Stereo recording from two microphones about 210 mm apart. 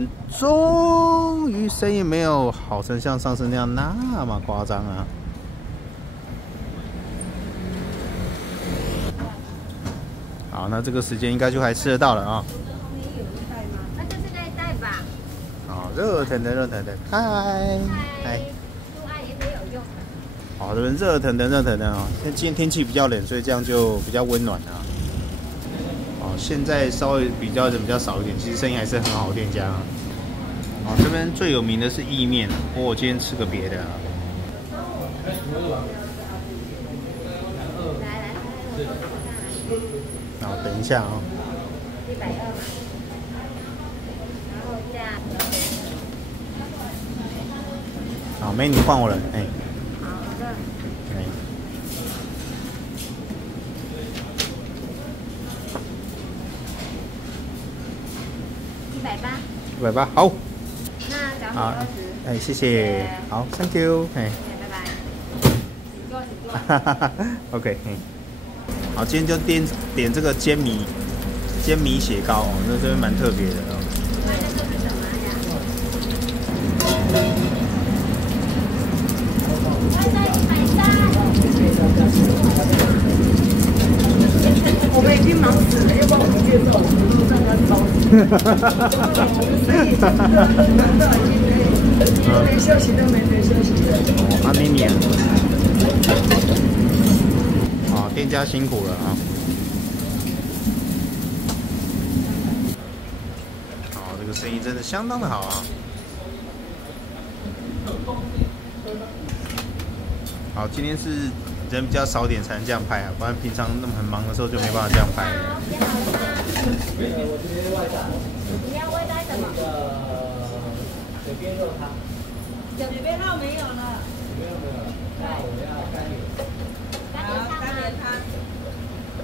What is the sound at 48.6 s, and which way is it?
Speech, 10° right (ahead or behind).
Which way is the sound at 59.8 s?
5° right (ahead or behind).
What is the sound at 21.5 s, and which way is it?
Speech, 15° right (ahead or behind).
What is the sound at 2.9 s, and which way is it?
Speech, 15° right (ahead or behind).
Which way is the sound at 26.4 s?
Centre (ahead or behind).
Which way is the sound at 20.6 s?
10° right (ahead or behind).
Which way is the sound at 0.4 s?
5° left (ahead or behind).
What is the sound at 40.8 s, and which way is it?
Speech, 20° right (ahead or behind).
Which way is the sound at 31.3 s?
5° right (ahead or behind).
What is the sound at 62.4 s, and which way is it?
Speech, 10° right (ahead or behind).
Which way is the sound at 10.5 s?
10° left (ahead or behind).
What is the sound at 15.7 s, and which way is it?
Speech, 15° right (ahead or behind).